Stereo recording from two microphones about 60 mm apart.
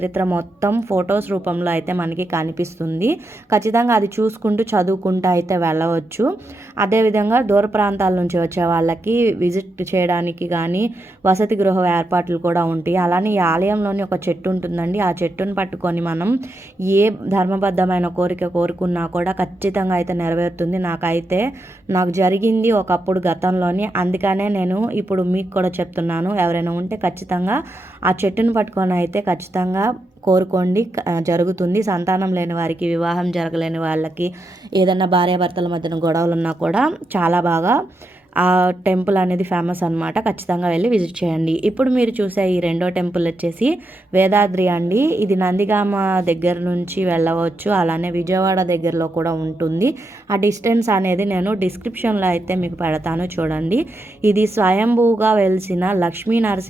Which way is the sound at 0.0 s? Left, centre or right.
Right.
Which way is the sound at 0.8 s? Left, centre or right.
Right.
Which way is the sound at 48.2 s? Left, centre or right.
Right.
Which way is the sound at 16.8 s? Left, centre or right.
Right.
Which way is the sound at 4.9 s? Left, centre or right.
Right.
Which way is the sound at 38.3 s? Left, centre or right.
Right.